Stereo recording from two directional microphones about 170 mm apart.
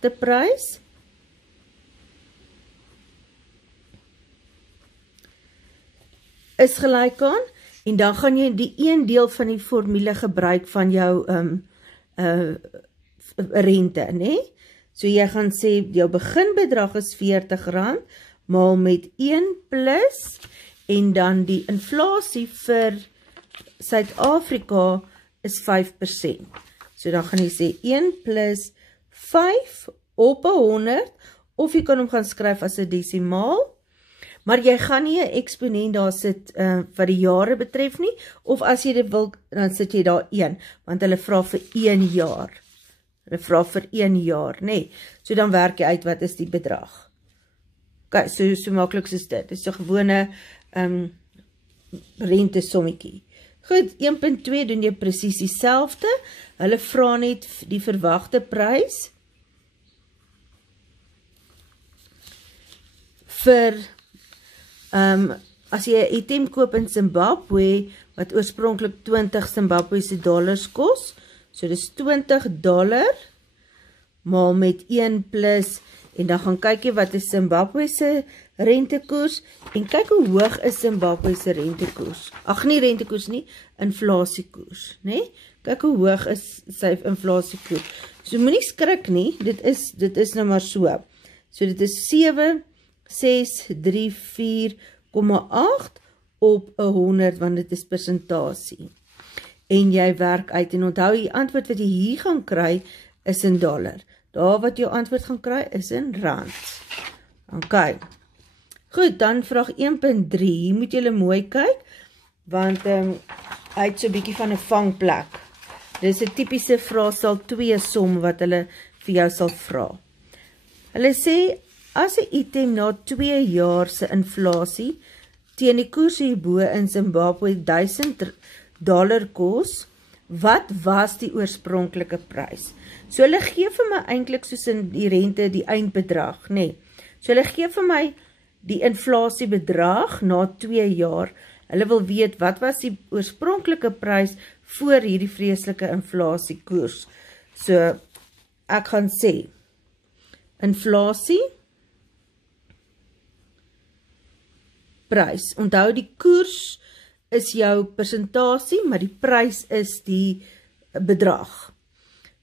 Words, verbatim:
the price. Is gelyk aan, en dan gaan jy die een deel van die formule gebruik van jou um, uh, rente, né? So jy gaan sê, jou beginbedrag is veertig rand, maal met een plus, en dan die inflasie vir Suid-Afrika is vyf persent. So dan gaan jy sê een plus vyf op honderd, of jy kan hom gaan skryf as 'n desimaal, maar jy gaan nie 'n eksponent daar sit uh, wat die jare betref nie, of as jy dit wil, dan sit jy daar een, want hulle vra vir een jaar. Hulle vra vir een jaar, nee. So dan werk jy uit wat is die bedrag. Okay, so, so maklik soos dit. Dit is 'n gewone um, rente sommetjie. Goed, een punt twee doen jy presies dieselfde. Hulle vra net die verwagte prys vir Um, as jy 'n item koop in Zimbabwe, wat oorspronklik twintig Zimbabwese dollars kos, so dis twintig dollar, maal met een plus, en dan gaan kyk jy wat is Zimbabwese rentekoers, en kyk hoe hoog is Zimbabwese rentekoers. Ag nie rentekoers nie, inflasiekoers, né? Kyk hoe hoog is sy inflasiekoers. So moenie skrik nie, dit is, dit is nou maar so. So dit is sewe ses drie vier komma agt op honderd, want dit is persentasie. En jy werk uit, en onthou die antwoord wat jy hier gaan kry, is in dollar. Daar wat jou antwoord gaan kry, is in rand. Ok. Goed, dan vraag een punt drie, hier moet julle mooi kyk, want um, hy het so 'n bietjie van 'n vangplek. Dit is 'n tipiese vraestel twee som wat hulle vir jou sal vra. Hulle sê, as 'n item na twee jaar se inflasie teen die koers hierbo in Zimbabwe duisend dollar kos, wat was die oorspronklike prys? So hulle gee vir my eintlik soos in die rente die eindbedrag, nê. Nee. So hulle gee vir my die inflasiebedrag na twee jaar. Hulle wil weet wat was die oorspronklike prys voor hierdie vreeslike inflasiekoers. So ek gaan sê inflasie prys. Onthou die koers is jou persentasie, maar die prys is die bedrag.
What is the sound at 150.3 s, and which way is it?
Speech, 30° right (ahead or behind).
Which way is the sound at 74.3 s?
25° right (ahead or behind).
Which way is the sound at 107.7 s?
20° right (ahead or behind).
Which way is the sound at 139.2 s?
15° right (ahead or behind).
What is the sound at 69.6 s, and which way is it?
Speech, 25° right (ahead or behind).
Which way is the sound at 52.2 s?
20° right (ahead or behind).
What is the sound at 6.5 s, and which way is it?
Speech, 25° right (ahead or behind).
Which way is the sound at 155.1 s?
30° right (ahead or behind).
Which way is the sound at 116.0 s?
5° right (ahead or behind).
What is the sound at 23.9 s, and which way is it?
Speech, 20° right (ahead or behind).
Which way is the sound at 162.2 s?
20° right (ahead or behind).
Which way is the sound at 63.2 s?
25° right (ahead or behind).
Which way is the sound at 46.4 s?
25° right (ahead or behind).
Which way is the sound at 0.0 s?
25° right (ahead or behind).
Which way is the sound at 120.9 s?
15° right (ahead or behind).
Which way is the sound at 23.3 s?
40° right (ahead or behind).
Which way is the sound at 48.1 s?
15° right (ahead or behind).